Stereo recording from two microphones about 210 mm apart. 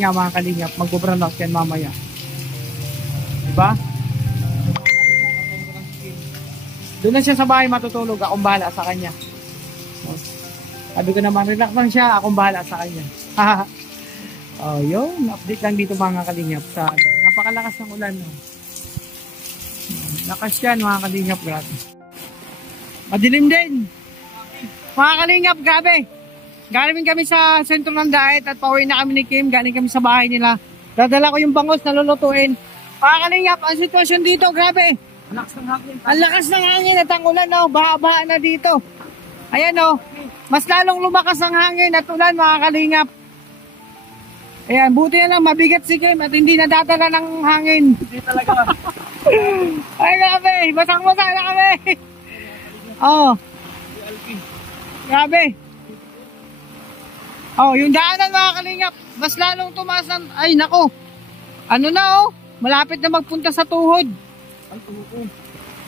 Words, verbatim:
nga mga kalingap, mag-brown out yan mamaya. Diba? Doon na siya sa bahay matutulog, akong bahala sa kanya. Sabi ko naman, relax lang siya, akong bahala sa kanya. Oh, yun, update lang dito mga kalingap. Sa, napakalakas ng ulan. No? Lakas yan mga kalingap, grabe. Madilim din. Mga kalingap, grabe. Galing kami sa sentro ng diet at pauwi na kami ni Kim. Galing kami sa bahay nila. Dadala ko yung bangos na lulutuin. Mga kalingap, ang sitwasyon dito, grabe. Ang lakas ng hangin. Ang lakas ng hangin at ang ulan, no? Baha-baha na dito. Ayan, no? Mas lalong lumakas ang hangin at ulan, mga kalingap. Ayan, buti na lang, mabigat si Kim at hindi nadadala ng hangin. Hindi talaga. Ay, grabe. Basang-basa na kami. Oh. Grabe. Oh, yung daanan mga kalingap, mas lalong tumaas ng, ay nako, ano na oh, malapit na magpunta sa tuhod. Ay, tuhod.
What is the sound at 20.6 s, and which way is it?
Speech, 5° right (ahead or behind).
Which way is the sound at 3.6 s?
10° right (ahead or behind).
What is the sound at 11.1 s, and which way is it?
Speech, 25° right (ahead or behind).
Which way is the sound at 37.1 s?
15° left (ahead or behind).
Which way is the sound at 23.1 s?
10° right (ahead or behind).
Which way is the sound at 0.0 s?
10° right (ahead or behind).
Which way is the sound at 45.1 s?
20° right (ahead or behind).